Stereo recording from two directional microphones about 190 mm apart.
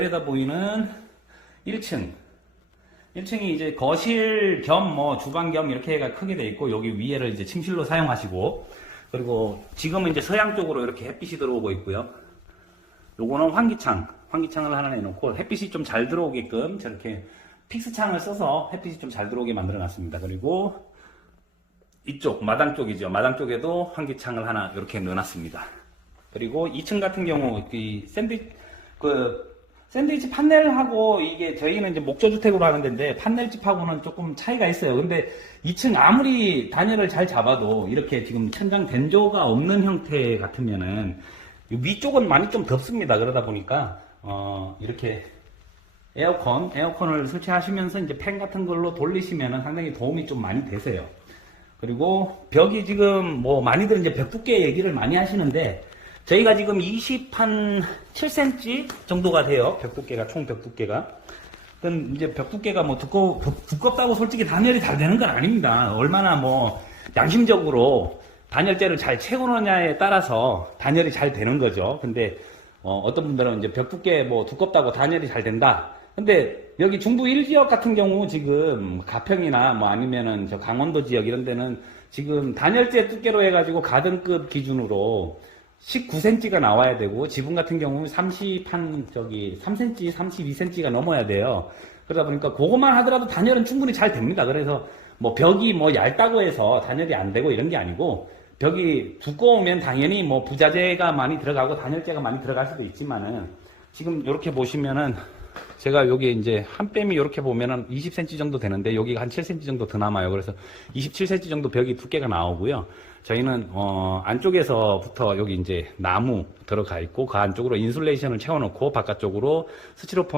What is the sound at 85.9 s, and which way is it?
Speech, 20° right (ahead or behind).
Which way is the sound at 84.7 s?
70° right (ahead or behind).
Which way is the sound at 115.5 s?
Centre (ahead or behind).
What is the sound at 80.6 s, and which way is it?
Speech, 25° right (ahead or behind).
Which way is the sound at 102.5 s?
20° left (ahead or behind).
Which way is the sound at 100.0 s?
75° right (ahead or behind).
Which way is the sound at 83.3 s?
20° right (ahead or behind).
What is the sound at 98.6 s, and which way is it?
Speech, 20° right (ahead or behind).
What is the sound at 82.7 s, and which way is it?
A man's voice, 60° right (ahead or behind).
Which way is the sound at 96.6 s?
60° right (ahead or behind).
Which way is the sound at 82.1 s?
20° right (ahead or behind).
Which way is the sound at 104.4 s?
5° left (ahead or behind).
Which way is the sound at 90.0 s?
25° right (ahead or behind).